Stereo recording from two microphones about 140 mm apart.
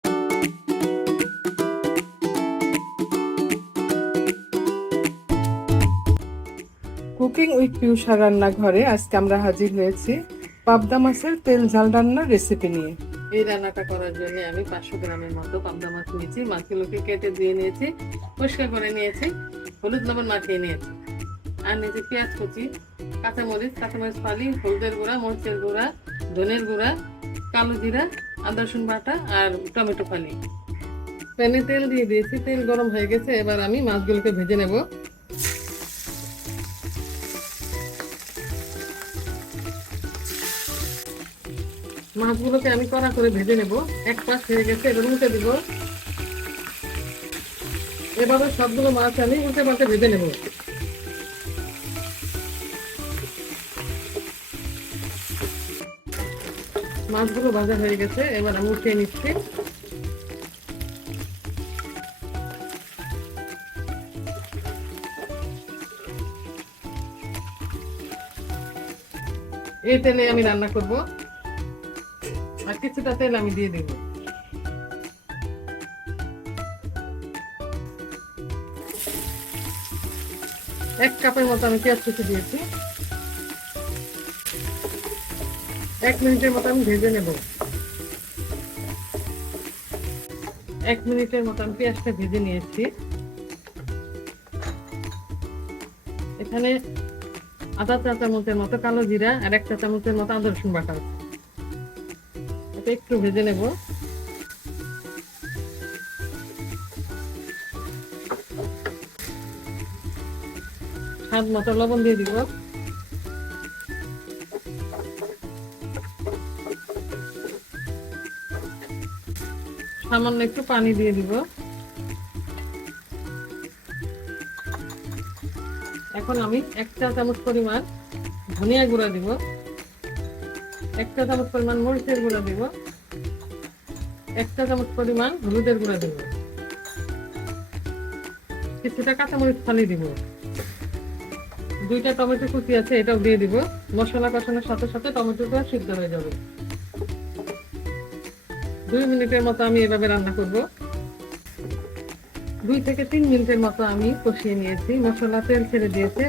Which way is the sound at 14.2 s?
Centre (ahead or behind).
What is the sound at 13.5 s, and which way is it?
Speech, 90° right.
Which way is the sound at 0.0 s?
Centre (ahead or behind).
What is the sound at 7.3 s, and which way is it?
Speech, 15° right (ahead or behind).